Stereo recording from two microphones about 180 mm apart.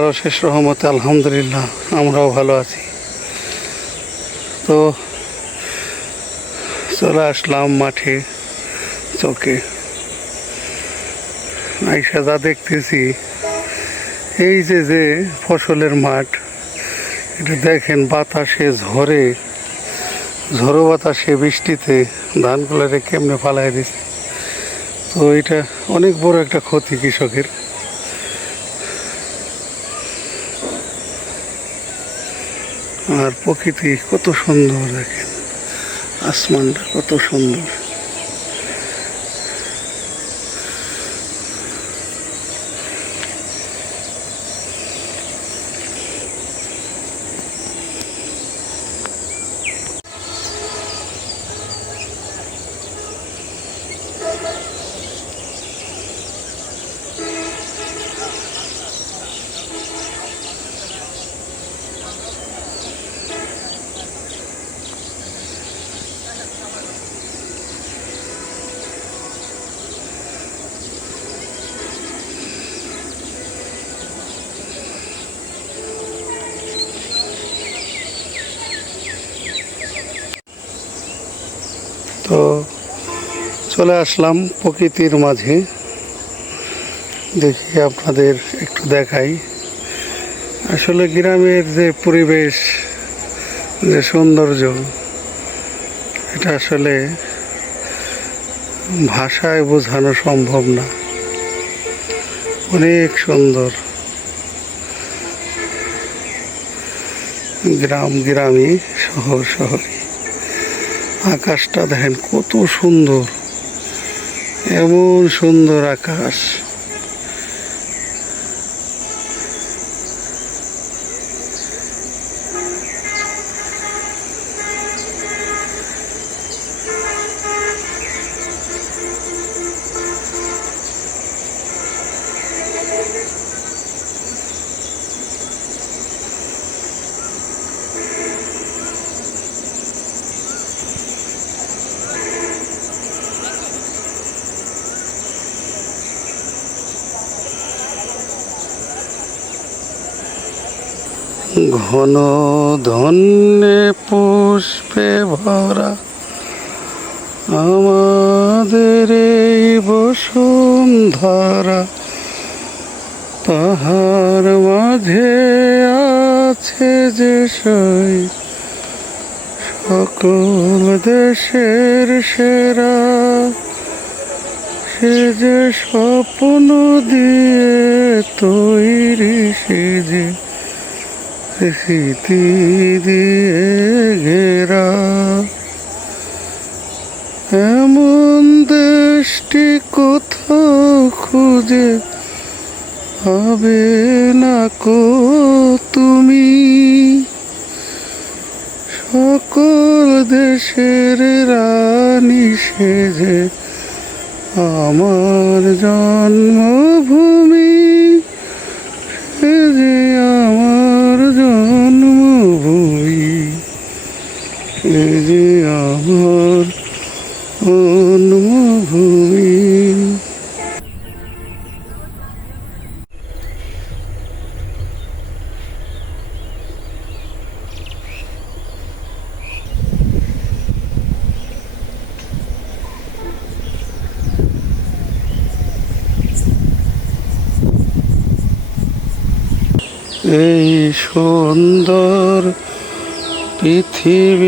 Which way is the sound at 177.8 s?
10° right (ahead or behind).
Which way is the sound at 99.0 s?
10° right (ahead or behind).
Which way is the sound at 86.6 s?
15° right (ahead or behind).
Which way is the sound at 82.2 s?
10° right (ahead or behind).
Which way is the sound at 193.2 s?
5° right (ahead or behind).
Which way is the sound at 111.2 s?
10° right (ahead or behind).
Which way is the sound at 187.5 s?
10° right (ahead or behind).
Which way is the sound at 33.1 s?
5° right (ahead or behind).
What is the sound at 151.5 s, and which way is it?
Mantra, 5° right (ahead or behind).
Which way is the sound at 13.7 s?
15° right (ahead or behind).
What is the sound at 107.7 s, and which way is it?
Speech, 10° right (ahead or behind).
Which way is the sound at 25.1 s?
5° right (ahead or behind).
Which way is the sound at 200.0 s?
5° right (ahead or behind).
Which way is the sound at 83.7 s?
5° right (ahead or behind).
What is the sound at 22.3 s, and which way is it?
Cricket, 10° right (ahead or behind).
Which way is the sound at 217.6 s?
10° right (ahead or behind).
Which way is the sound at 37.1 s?
15° right (ahead or behind).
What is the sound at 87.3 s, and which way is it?
Speech, 20° right (ahead or behind).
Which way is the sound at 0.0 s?
5° right (ahead or behind).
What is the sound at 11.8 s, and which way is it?
Speech, 10° right (ahead or behind).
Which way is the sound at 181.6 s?
15° right (ahead or behind).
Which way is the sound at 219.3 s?
10° right (ahead or behind).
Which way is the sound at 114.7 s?
10° right (ahead or behind).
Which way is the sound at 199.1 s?
5° right (ahead or behind).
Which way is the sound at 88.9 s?
10° right (ahead or behind).